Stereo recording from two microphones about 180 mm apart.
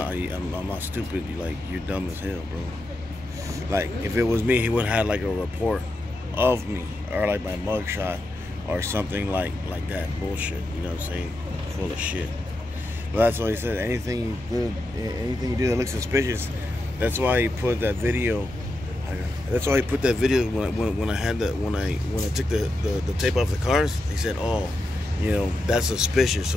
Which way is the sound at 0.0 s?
10° right (ahead or behind).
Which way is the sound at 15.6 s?
15° right (ahead or behind).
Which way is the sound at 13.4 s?
10° right (ahead or behind).